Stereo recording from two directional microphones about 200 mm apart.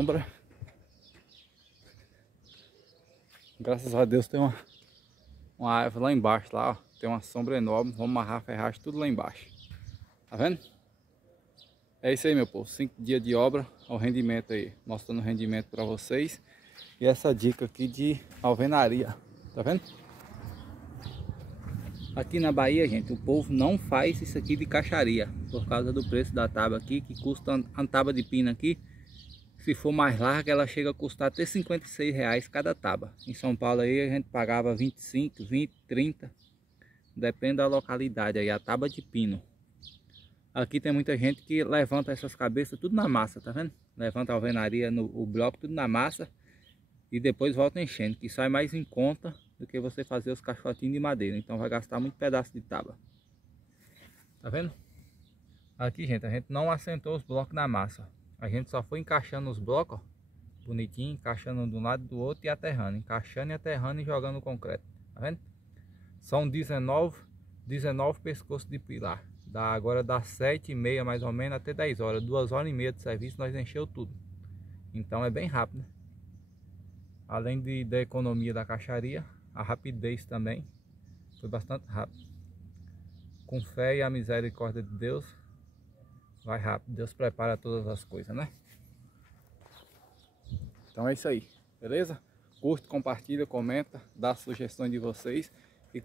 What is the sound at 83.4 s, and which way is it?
Speech, 5° left (ahead or behind).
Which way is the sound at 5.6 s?
5° right (ahead or behind).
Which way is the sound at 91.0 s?
15° left (ahead or behind).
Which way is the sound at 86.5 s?
5° left (ahead or behind).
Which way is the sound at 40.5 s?
5° left (ahead or behind).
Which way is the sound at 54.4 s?
20° left (ahead or behind).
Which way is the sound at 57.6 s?
5° left (ahead or behind).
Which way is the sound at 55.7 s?
5° left (ahead or behind).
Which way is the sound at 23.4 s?
5° right (ahead or behind).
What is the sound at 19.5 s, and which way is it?
Speech, 20° right (ahead or behind).